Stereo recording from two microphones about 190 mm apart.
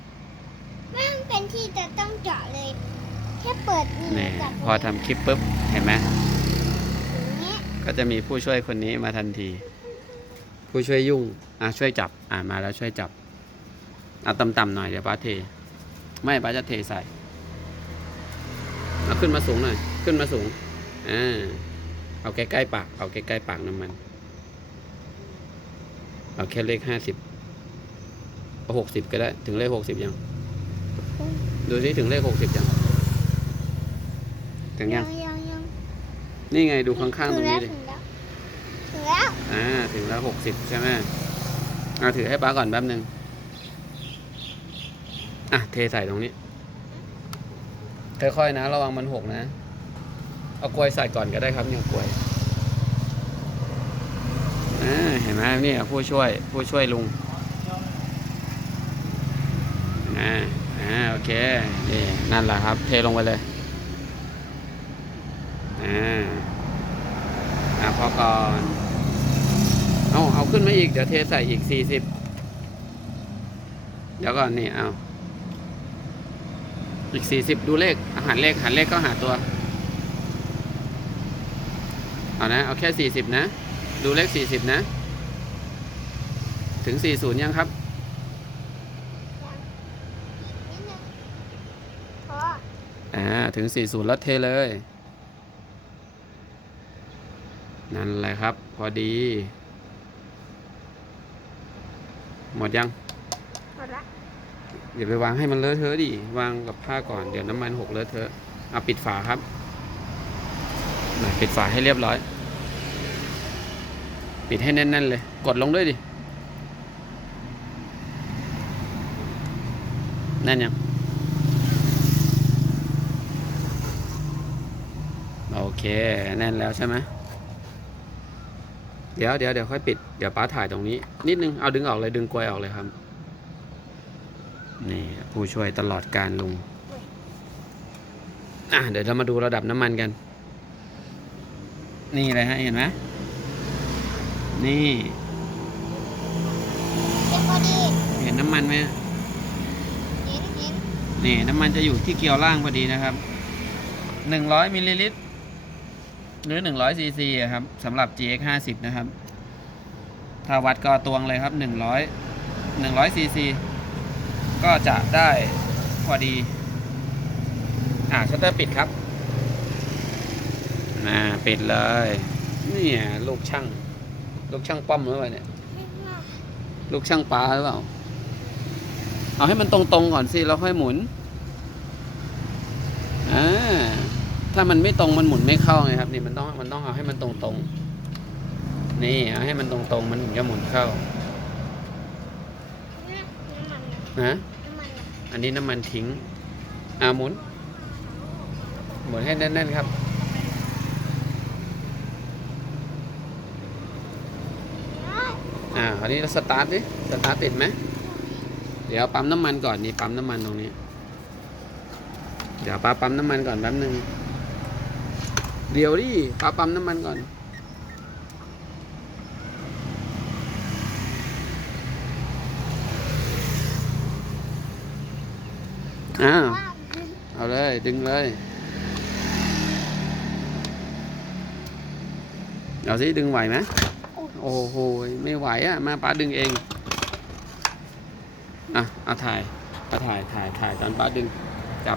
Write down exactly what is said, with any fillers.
ไม่ต้องเป็นที่จะต้องเจาะเลยแค่เปิดนี่พอทำคลิปปุ๊บเห็นไหมก็จะมีผู้ช่วยคนนี้มาทันทีผู้ช่วยยุ่งอ่ะช่วยจับอ่ะมาแล้วช่วยจับเอาต่ำๆหน่อยเดี๋ยวป้าเทไม่ป้าจะเทใส่เอาขึ้นมาสูงหน่อยขึ้นมาสูงอ่าเอาใกล้ๆปากเอาใกล้ๆปากน้ำมันเอาแค่เลขห้าสิบเอาหกสิบก็ได้ถึงเลขหกสิบยังดูสิถึงเลขหกสิบยังถึงยังนี่ไงดูข้างๆตรงนี้ดิถึงแล้วอ่าถึงแล้วหกสิบใช่ไหมเอาถือให้ป้าก่อนแป๊บนึงอ่ะเทใส่ตรงนี้ค่อยๆนะระวังมันหกนะเอากล้วยใส่ก่อนก็ได้ครับเนี่ยกล้วยอ่าเห็นไหมนี่ผู้ช่วยผู้ช่วยลุงอ่าอ่าโอเคนี่นั่นแหละครับเทลงไปเลยอ่าอ่าพอก่อนเอาเอาขึ้นมาอีกเดี๋ยวเทใส่อีกสี่สิบเดี๋ยวก่อนนี่เอาอีกสี่สิบดูเลขอาหารเลขหันเลขก็หาตัวเอานะเอาแค่สี่สิบนะดูเลขสี่สิบนะถึงสี่สิบยังครับอ่าถึงสี่สิบแล้วเทเลยนั่นแหละครับพอดีหมดยังหมดละเดี๋ยวไปวางให้มันเลอะเทอะดิวางกับผ้าก่อนเดี๋ยวน้ำมันหกเลอะเทอะเอาปิดฝาครับปิดฝาให้เรียบร้อยปิดให้แน่นๆเลยกดลงด้วยดิแน่นยังโอเคแน่นแล้วใช่ไหมเดี๋ยวเดี๋ยวเดี๋ยวค่อยปิดเดี๋ยวป้าถ่ายตรงนี้นิดนึงเอาดึงออกเลยดึงกลวยออกเลยครับนี่ผู้ช่วยตลอดการลุงอ่ะเดี๋ยวเรามาดูระดับน้ำมันกันนี่เลยฮะเห็นไหมนี่เห็นน้ำมันไหมนี่น้ำมันจะอยู่ที่เกลียวล่างพอดีนะครับหนึ่งร้อยมิลลิลิตรหรือหนึ่งร้อยซีซีครับสำหรับ จี เอ็กซ์ ห้าสิบนะครับถ้าวัดก็ตวงเลยครับหนึ่งร้อย หนึ่งร้อยซีซีก็จะได้พอดีอ่าชัตเตอร์ปิดครับอ่าปิดเลยนี่ลูกช่างลูกช่างป้อมหรือเปล่าเนี่ยลูกช่างปลาหรือเปล่าเอาให้มันตรงๆก่อนสิแล้วค่อยหมุนอ่าถ้ามันไม่ตรงมันหมุนไม่เข้าไงครับนี่มันต้องมันต้องเอาให้มันตรงๆนี่เอาให้มันตรงๆมันถึงจะหมุนเข้านะอันนี้น้ำมันทิ้งอ่าหมุนหมุนให้แน่นๆครับอ่าคราวนี้เราสตาร์ทดิสตาร์ทติดไหมเดี๋ยวปั๊มน้ำมันก่อนนี่ปั๊มน้ำมันตรงนี้เดี๋ยวป้าปั๊มน้ำมันก่อนแป๊บนึงเดี๋ยวดิป้าปั๊มน้ำมันก่อนอ้าวเอาเลยดึงเลยเอาสิดึงไหวไหมโอ้โหไม่ไหวอ่ะมาป้าดึงเองอ่ะเอาถ่ายเอาถ่ายถ่ายถ่ายตอนป้าดึงจับ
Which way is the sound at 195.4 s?
10° left (ahead or behind).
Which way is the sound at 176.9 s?
20° left (ahead or behind).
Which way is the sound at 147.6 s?
20° right (ahead or behind).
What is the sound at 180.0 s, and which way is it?
Speech, 20° left (ahead or behind).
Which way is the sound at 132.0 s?
5° left (ahead or behind).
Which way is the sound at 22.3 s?
Centre (ahead or behind).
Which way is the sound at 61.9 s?
15° left (ahead or behind).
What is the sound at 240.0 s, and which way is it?
Speech, 45° left (ahead or behind).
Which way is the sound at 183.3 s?
30° left (ahead or behind).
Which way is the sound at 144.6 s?
Centre (ahead or behind).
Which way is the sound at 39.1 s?
Centre (ahead or behind).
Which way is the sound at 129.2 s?
10° left (ahead or behind).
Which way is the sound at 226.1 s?
10° left (ahead or behind).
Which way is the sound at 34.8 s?
5° left (ahead or behind).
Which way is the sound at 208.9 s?
20° left (ahead or behind).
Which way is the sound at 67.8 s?
10° left (ahead or behind).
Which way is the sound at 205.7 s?
10° left (ahead or behind).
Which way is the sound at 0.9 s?
25° right (ahead or behind).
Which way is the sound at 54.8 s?
10° left (ahead or behind).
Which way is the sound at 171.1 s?
5° left (ahead or behind).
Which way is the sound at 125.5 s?
Centre (ahead or behind).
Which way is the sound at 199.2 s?
10° left (ahead or behind).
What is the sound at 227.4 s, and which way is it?
Speech, 20° left (ahead or behind).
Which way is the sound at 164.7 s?
5° left (ahead or behind).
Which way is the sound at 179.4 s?
35° left (ahead or behind).